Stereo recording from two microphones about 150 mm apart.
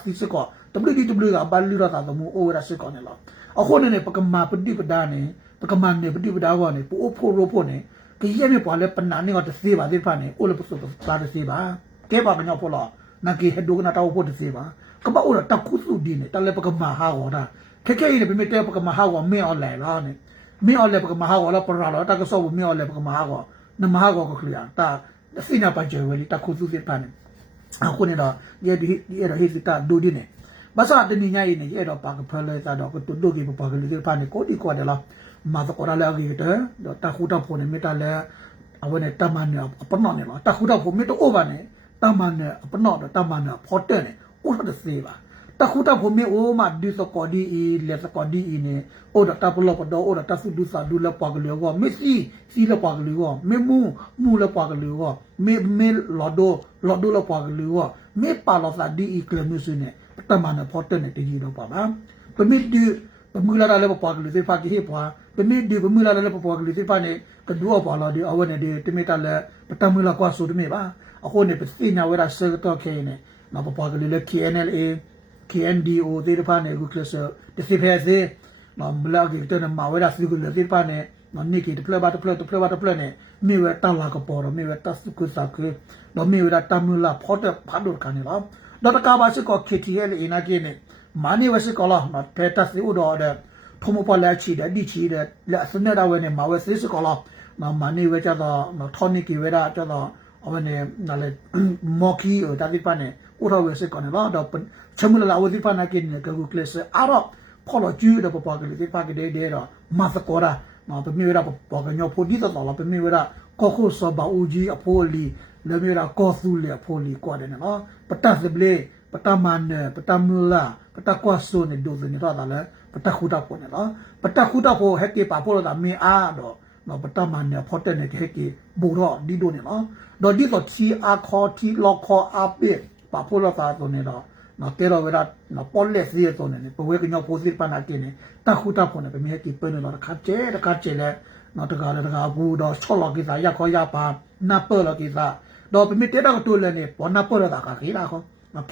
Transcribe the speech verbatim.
Kisi ko, W D W ka bali ra ta mo o ra se ko ne la. A ko ne ne pakama padi pada ne, pakama ne padi pada wa ne, po pho ro pho ne, ke ye ne po le pana ne ko de se ba de pha ne, o le po so ba de se ba. Ke ba ka nya pho la, na ke he do ka na ta pho de se ba. Ka ba o ra ta khu su di ne, ta le pakama ha wa da. Ke ke ne be me te pakama ha wa me o le la ne. Me o le pakama ha wa la por ra la ta ka so me o le pakama ha wa. Na ma ha wa ko clear. Ta si na pa je we li ta khu su se pha ne. A ko ne da ye di ye da he si ta do di ne. Basa de ni nyai ne ye do pa ka phale ta do ko tu do ki pa ka le pa ne ko di ko de la ma ta ko ra la ki de do ta khu ta pho ne me ta le a we ne ta ma ne pa no ne la ta khu ta pho me to o ba ne ta ma ne pa no do ta ma ne pho te ne o ta de se ba ta khu ta pho me o ma di so ko di i le so ko di i ne o da ta plo ko do o da ta su du sa du le pa ka le ko me si si le pa ka le ko me mu mu le pa ka le ko me me lo do lo do le pa ka le ko me pa lo sa di i kle me su ne ta ma ne pho te ne ti ji do pa ba pe me di pe mu la la le pa ka le se fa ki he pa pe me di pe mu la la le pa ka le se fa ne ka du pa la di a we ne di te me ta le ta mu la kwa so de me ba a ko ne pe si na we ra se to ke ne na pa ka le K N L A K N D O de pa ne ku kle se de se phe se ma mla ki te ne ma we ra si ku le de pa ne ma ni ki de ple ba de ple de ple ba de ple ne me we ta la ka po ro me we ta su ku sa ku no me we ra ta mu la pho te pha do ka ne ba do ta ka ba se ko K T L ina ki ne ma ni we se ko la ma te ta si u do de pho mo pa la chi de di chi de la su ne da we ne ma we se se ko la ma ma ni we cha da no tho ni ki we ra cha da a we ne na le mo ki o ta di pa ne u ro we se ko ne ba do chemu la we di pa na ki ne ka ku kle se a ro pho lo ju de pa pa ki di pa ki de de ro ma sa ko ra ma pe mi we ra pa ka nyo pho di to la pe mi we ra ko khu so ba u ji a pho li le mi ra ko su le a pho li ko de ne no pa ta se ble pa ta man ne pa ta mu la pa ta kwa so ne do ne to da le pa ta khu ta pho ne no pa ta khu ta pho he ke pa pho da mi a do no pa ta man ne pho te ne he ke bo ro di do ne no do di to ti a kho ti lo kho a pe pa pho lo ta to ne do no ke ro we ra no po le si to ne pe we ke nyo pho si pa na ke ne ta khu ta pho ne pe mi he ke pe ne lo kha che da kha che le no ta ga le da ga bu do cho lo ki sa ya kho ya pa na pe lo ki sa do pe mi te da ko to le ne po na pe lo da ka ki la kho no K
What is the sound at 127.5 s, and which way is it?
Speech, 25° left (ahead or behind).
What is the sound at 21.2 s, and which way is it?
Speech, 30° left (ahead or behind).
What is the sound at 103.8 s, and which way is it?
Speech, 25° left (ahead or behind).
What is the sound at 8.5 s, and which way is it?
Speech, 25° left (ahead or behind).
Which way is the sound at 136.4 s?
25° left (ahead or behind).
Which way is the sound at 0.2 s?
25° left (ahead or behind).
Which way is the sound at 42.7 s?
25° left (ahead or behind).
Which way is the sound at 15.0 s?
25° left (ahead or behind).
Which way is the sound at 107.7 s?
25° left (ahead or behind).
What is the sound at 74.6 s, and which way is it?
A man's voice, 25° left (ahead or behind).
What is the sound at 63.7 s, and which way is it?
A man's voice, 25° left (ahead or behind).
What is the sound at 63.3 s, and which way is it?
Speech, 25° left (ahead or behind).